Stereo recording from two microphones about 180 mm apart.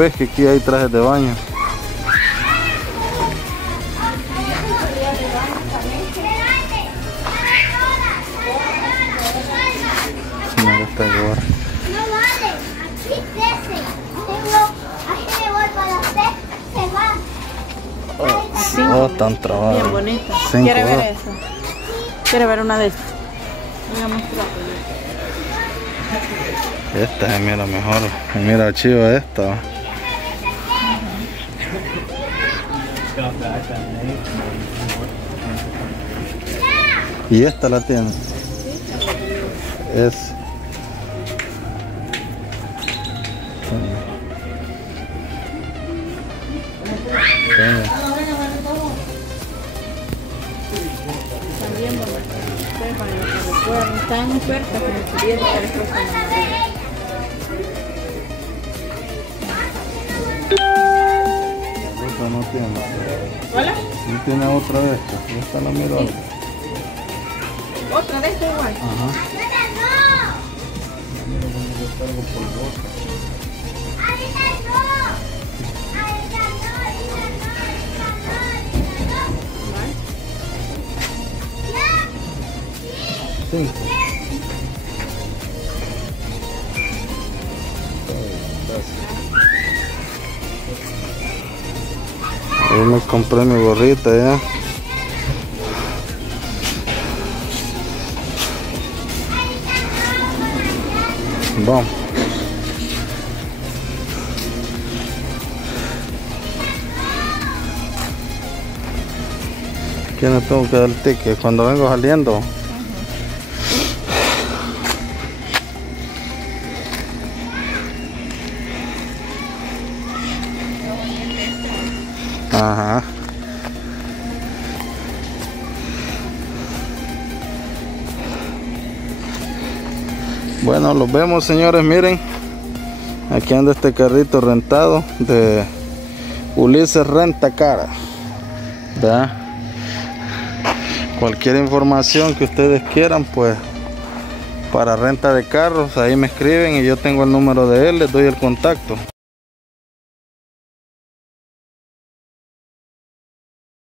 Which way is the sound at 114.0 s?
5° right (ahead or behind).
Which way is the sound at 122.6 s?
15° right (ahead or behind).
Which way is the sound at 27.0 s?
15° right (ahead or behind).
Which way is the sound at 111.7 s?
5° right (ahead or behind).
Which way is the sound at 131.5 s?
10° right (ahead or behind).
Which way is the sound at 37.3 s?
35° left (ahead or behind).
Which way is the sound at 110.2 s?
15° right (ahead or behind).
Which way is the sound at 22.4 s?
Centre (ahead or behind).